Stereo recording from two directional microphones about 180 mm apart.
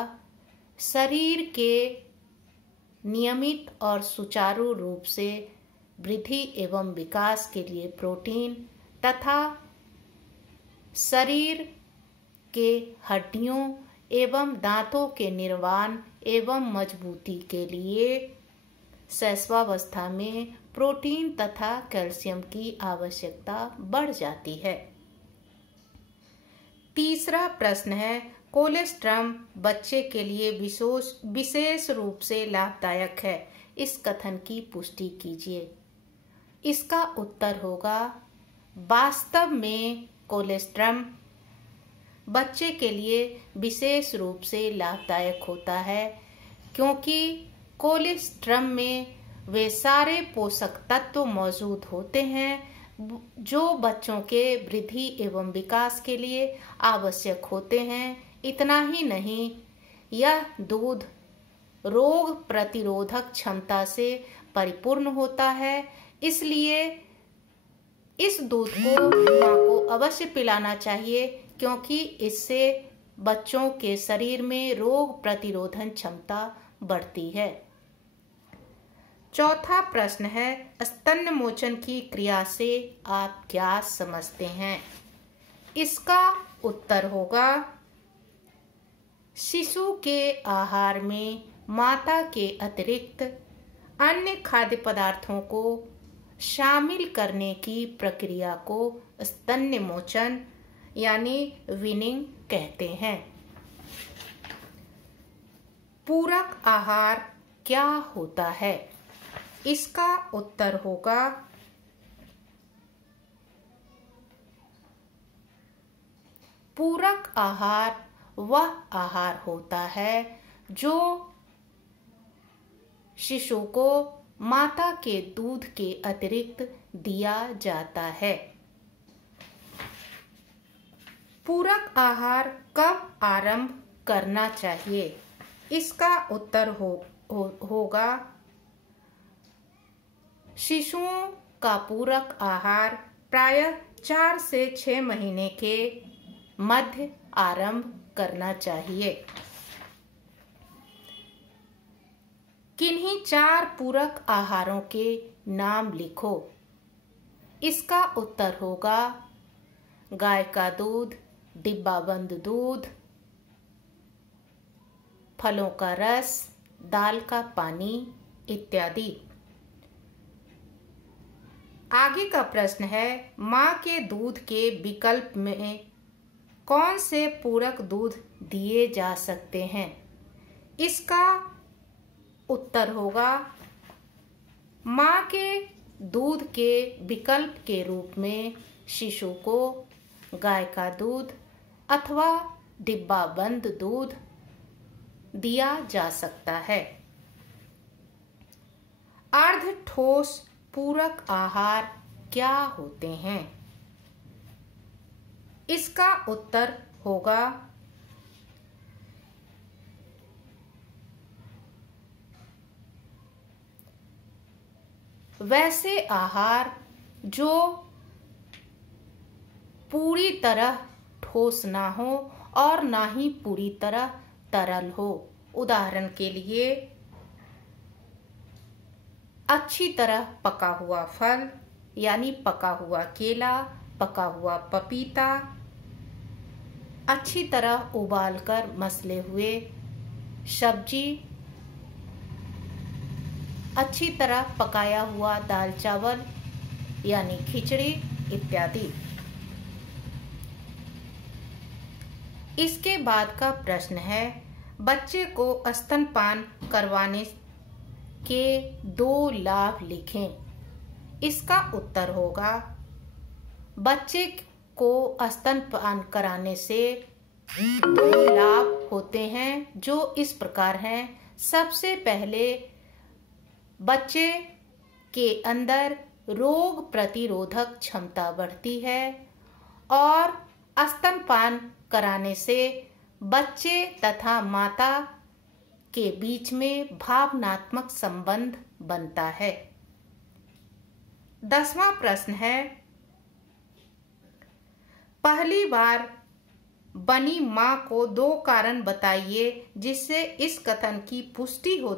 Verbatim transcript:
शरीर के नियमित और सुचारू रूप से वृद्धि एवं विकास के लिए प्रोटीन तथा शरीर के हड्डियों एवं दांतों के निर्माण एवं मजबूती के लिए शैशवावस्था में प्रोटीन तथा कैल्शियम की आवश्यकता बढ़ जाती है। तीसरा प्रश्न है, कोलेस्ट्रम बच्चे के लिए विशेष विशेष रूप से लाभदायक है, इस कथन की पुष्टि कीजिए। इसका उत्तर होगा, वास्तव में कोलेस्ट्रम बच्चे के लिए विशेष रूप से लाभदायक होता है, क्योंकि कोलेस्ट्रम में वे सारे पोषक तत्व मौजूद होते हैं जो बच्चों के वृद्धि एवं विकास के लिए आवश्यक होते हैं। इतना ही नहीं, यह दूध रोग प्रतिरोधक क्षमता से परिपूर्ण होता है, इसलिए इस दूध को मां को अवश्य पिलाना चाहिए, क्योंकि इससे बच्चों के शरीर में रोग प्रतिरोधन क्षमता बढ़ती है। चौथा प्रश्न है, स्तन मोचन की क्रिया से आप क्या समझते हैं? इसका उत्तर होगा, शिशु के आहार में माता के अतिरिक्त अन्य खाद्य पदार्थों को शामिल करने की प्रक्रिया को स्तन मोचन यानी वीनिंग कहते हैं। पूरक आहार क्या होता है? इसका उत्तर होगा, पूरक आहार वह आहार होता है जो शिशु को माता के दूध के अतिरिक्त दिया जाता है। पूरक आहार कब आरंभ करना चाहिए? इसका उत्तर हो, हो होगा शिशुओं का पूरक आहार प्रायः चार से छह महीने के मध्य आरंभ करना चाहिए। किन्हीं चार पूरक आहारों के नाम लिखो। इसका उत्तर होगा गाय का दूध, डिब्बाबंद दूध, फलों का रस, दाल का पानी इत्यादि। आगे का प्रश्न है, माँ के दूध के विकल्प में कौन से पूरक दूध दिए जा सकते हैं? इसका उत्तर होगा माँ के दूध के विकल्प के रूप में शिशु को गाय का दूध अथवा डिब्बाबंद दूध दिया जा सकता है। अर्ध ठोस पूरक आहार क्या होते हैं? इसका उत्तर होगा वैसे आहार जो पूरी तरह ठोस ना हो और ना ही पूरी तरह तरल हो। उदाहरण के लिए अच्छी तरह पका हुआ फल यानी पका हुआ केला, पका हुआ पपीता, अच्छी तरह उबालकर मसले हुए सब्जी, अच्छी तरह पकाया हुआ दाल चावल यानी खिचड़ी इत्यादि। इसके बाद का प्रश्न है, बच्चे को स्तनपान करवाने के दो लाभ लिखें। इसका उत्तर होगा बच्चे को स्तनपान कराने से दो लाभ होते हैं जो इस प्रकार हैं। सबसे पहले बच्चे के अंदर रोग प्रतिरोधक क्षमता बढ़ती है और स्तनपान कराने से बच्चे तथा माता के बीच में भावनात्मक संबंध बनता है। दसवां प्रश्न है, पहली बार बनी मां को दो कारण बताइए जिससे इस कथन की पुष्टि हो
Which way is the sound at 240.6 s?
10° left (ahead or behind).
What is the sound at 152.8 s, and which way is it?
Speech, 15° left (ahead or behind).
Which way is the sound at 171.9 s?
15° left (ahead or behind).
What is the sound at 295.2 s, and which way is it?
A woman's voice, 15° left (ahead or behind).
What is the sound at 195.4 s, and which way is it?
Speech, 10° left (ahead or behind).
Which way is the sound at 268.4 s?
10° left (ahead or behind).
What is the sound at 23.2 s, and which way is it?
A woman's voice, 10° left (ahead or behind).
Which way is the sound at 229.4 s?
10° left (ahead or behind).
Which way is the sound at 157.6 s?
10° left (ahead or behind).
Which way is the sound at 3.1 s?
10° left (ahead or behind).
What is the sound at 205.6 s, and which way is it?
Speech, 15° left (ahead or behind).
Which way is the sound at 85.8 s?
10° left (ahead or behind).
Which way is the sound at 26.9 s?
15° left (ahead or behind).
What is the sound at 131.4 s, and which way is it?
A woman's voice, 15° left (ahead or behind).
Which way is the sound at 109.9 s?
15° left (ahead or behind).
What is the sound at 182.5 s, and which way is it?
A woman's voice, 15° left (ahead or behind).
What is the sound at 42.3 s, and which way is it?
A woman's voice, 15° left (ahead or behind).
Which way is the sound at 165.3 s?
10° left (ahead or behind).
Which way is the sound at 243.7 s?
10° left (ahead or behind).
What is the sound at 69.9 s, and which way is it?
A woman's voice, 10° left (ahead or behind).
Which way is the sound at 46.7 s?
10° left (ahead or behind).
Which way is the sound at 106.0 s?
15° left (ahead or behind).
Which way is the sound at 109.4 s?
35° left (ahead or behind).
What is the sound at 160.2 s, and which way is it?
Speech, 10° left (ahead or behind).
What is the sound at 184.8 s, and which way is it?
A woman's voice, 15° left (ahead or behind).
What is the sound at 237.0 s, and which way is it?
A woman's voice, 15° left (ahead or behind).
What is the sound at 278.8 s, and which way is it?
A woman's voice, 10° left (ahead or behind).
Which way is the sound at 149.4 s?
35° left (ahead or behind).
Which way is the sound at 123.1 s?
10° left (ahead or behind).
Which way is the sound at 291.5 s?
15° left (ahead or behind).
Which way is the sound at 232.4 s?
15° left (ahead or behind).